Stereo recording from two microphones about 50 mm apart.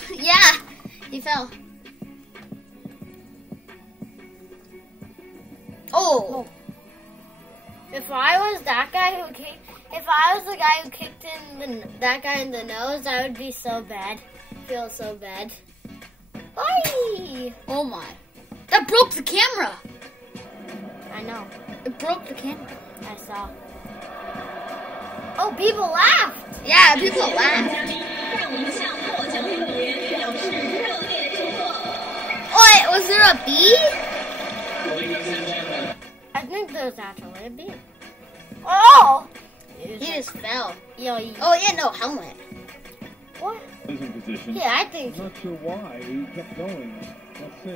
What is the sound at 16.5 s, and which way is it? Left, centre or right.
Music, right.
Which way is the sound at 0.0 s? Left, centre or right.
Left.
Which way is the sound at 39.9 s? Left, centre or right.
Left.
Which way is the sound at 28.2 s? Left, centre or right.
Left.